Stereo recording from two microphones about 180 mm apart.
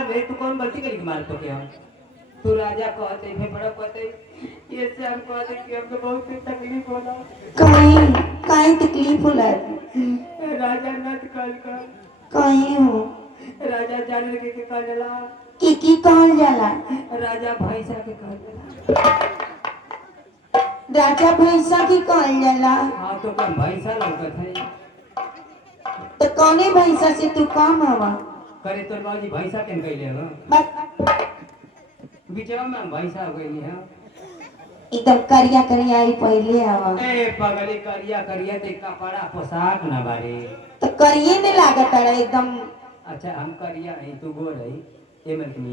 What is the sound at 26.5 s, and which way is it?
A woman's voice, 25° left (ahead or behind).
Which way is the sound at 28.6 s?
25° left (ahead or behind).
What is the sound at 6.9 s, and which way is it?
A woman's voice, 30° left (ahead or behind).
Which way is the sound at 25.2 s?
25° left (ahead or behind).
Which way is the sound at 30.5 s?
20° left (ahead or behind).